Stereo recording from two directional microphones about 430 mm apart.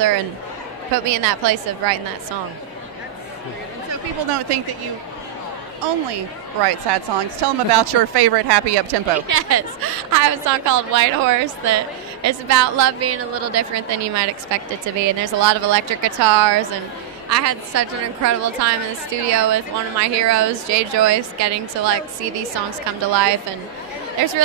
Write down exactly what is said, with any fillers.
and put me in that place of writing that song. That's weird. And so people don't think that you only write sad songs. Tell them about your favorite happy up-tempo. Yes. I have a song called White Horse that is about love being a little different than you might expect it to be. And there's a lot of electric guitars, and I had such an incredible time in the studio with one of my heroes, Jay Joyce, getting to like see these songs come to life. And there's really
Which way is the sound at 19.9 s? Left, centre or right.
Right.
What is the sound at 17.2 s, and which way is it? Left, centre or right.
A woman's voice, right.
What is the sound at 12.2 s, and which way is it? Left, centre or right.
A woman's voice, right.